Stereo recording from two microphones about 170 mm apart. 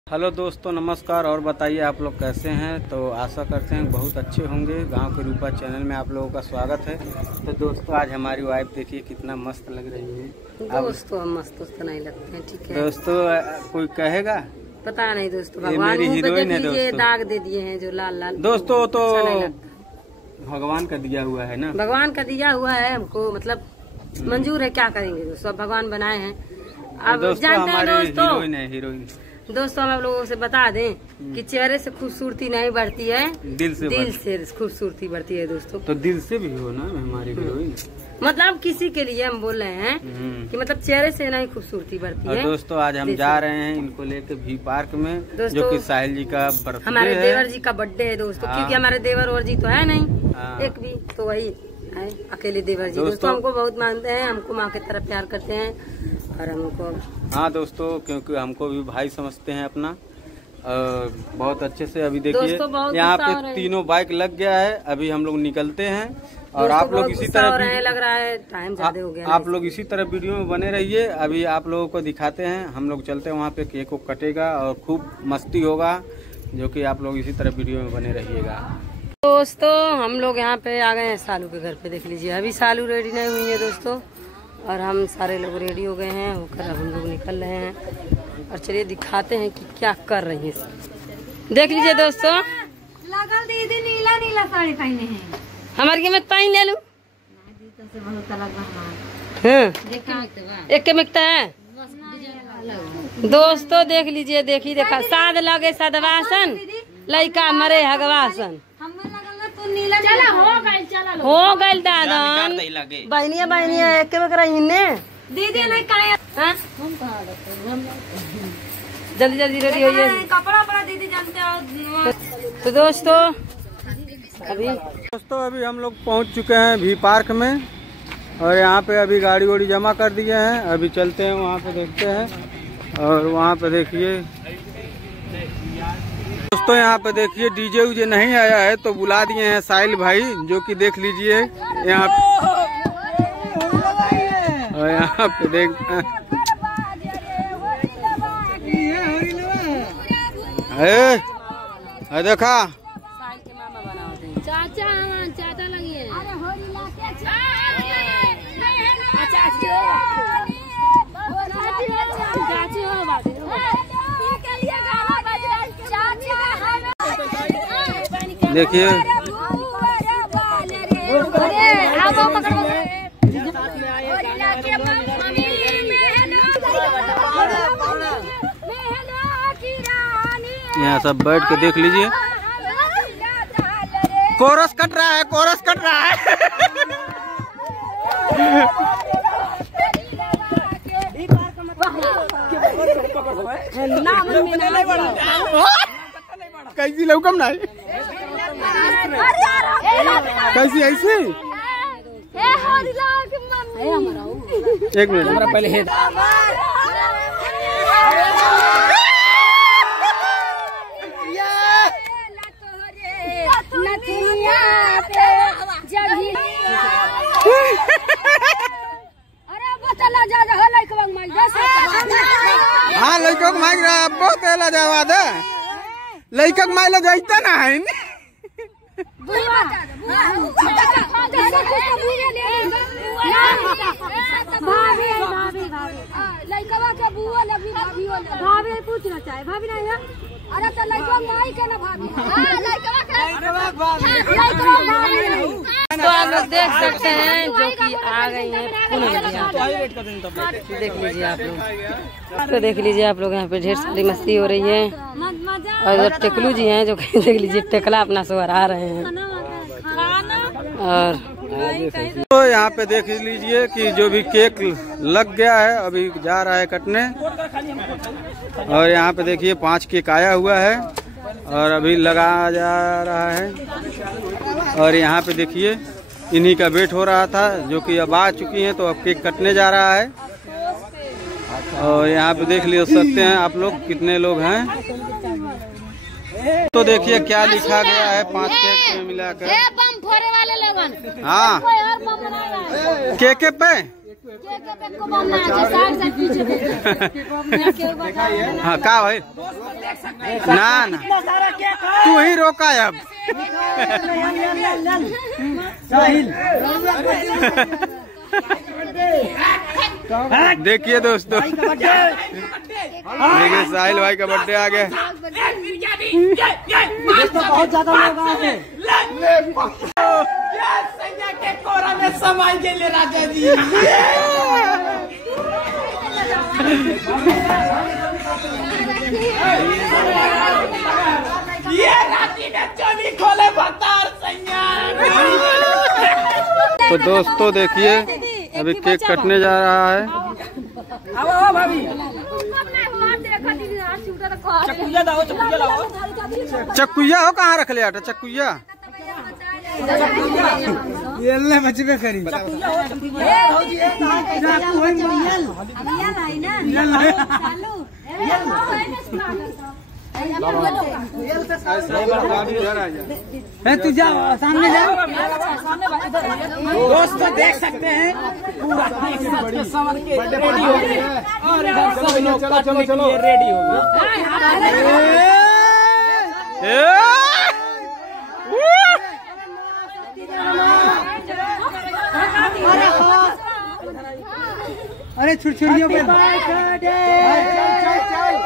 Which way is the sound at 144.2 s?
90° left.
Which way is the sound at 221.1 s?
65° left (ahead or behind).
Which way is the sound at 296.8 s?
10° left (ahead or behind).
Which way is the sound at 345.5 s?
25° left (ahead or behind).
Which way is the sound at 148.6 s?
75° left (ahead or behind).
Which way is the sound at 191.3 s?
20° right (ahead or behind).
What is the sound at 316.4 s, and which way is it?
Speech, 15° right (ahead or behind).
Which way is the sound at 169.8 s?
40° left (ahead or behind).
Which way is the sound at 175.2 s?
90° left.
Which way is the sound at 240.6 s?
45° left (ahead or behind).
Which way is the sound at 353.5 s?
90° left.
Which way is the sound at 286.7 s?
10° left (ahead or behind).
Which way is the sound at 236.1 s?
50° left (ahead or behind).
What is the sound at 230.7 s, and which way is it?
Chatter, 50° left (ahead or behind).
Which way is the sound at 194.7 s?
45° left (ahead or behind).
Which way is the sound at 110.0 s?
70° left (ahead or behind).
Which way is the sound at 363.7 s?
70° left (ahead or behind).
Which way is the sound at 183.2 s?
40° left (ahead or behind).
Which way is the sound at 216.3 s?
40° left (ahead or behind).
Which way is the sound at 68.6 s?
10° left (ahead or behind).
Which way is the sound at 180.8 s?
10° left (ahead or behind).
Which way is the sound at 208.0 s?
25° left (ahead or behind).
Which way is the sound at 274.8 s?
5° left (ahead or behind).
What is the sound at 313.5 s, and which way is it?
Speech, 15° left (ahead or behind).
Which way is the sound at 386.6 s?
85° left.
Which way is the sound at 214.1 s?
50° left (ahead or behind).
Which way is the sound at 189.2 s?
35° left (ahead or behind).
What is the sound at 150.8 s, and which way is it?
Speech, 5° left (ahead or behind).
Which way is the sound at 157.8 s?
55° left (ahead or behind).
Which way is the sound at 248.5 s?
55° left (ahead or behind).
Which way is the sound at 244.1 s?
90° left.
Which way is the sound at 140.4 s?
15° right (ahead or behind).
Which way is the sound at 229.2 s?
80° left.